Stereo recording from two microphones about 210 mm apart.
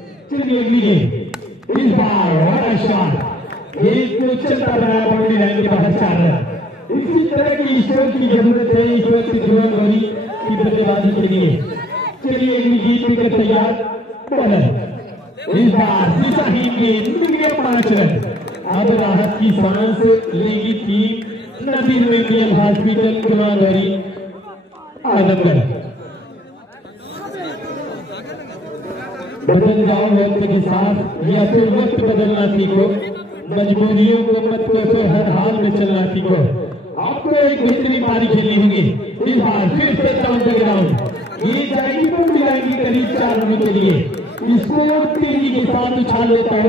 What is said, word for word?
चलिए लीजिए इस बार वाला शॉट एक चलता बनाया बाउंड्री लाइन के बाहर चार रन। इसी तरह की ईश्वर की जरूरत है, ईश्वर की जरूरत होगी की बल्लेबाजी के लिए। चलिए जीत के तैयार बॉलर इस बार सीधा ही के पांच रन। अब राहत की सांस लेगी team Nabeel medical hospital Kumarwadi Azamgarh. बदल जाओ वक्त के साथ या फिर वक्त बदलना सीखो, मजबूरियों को मत कोसो, हर हाल में चलना सीखो। आपको एक बेहतरीन पारी खेलनी होगी इस बार फिर से डाउन द ग्राउंड। ये जाएगी बाउंड्री लाइन के करीब चार रनों के लिए। इसको तेजी के साथ उछाल लेता है।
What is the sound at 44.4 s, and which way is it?
A man's voice, 25° left (ahead or behind).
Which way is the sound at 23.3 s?
25° left (ahead or behind).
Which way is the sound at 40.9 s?
55° left (ahead or behind).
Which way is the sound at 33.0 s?
55° left (ahead or behind).